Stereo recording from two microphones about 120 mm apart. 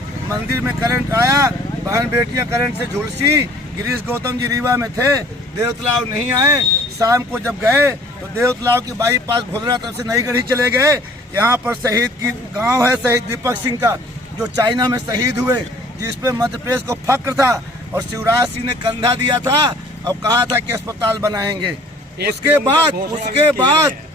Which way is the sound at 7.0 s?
25° right (ahead or behind).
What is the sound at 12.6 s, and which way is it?
A man's voice, 15° right (ahead or behind).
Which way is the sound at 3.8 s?
20° right (ahead or behind).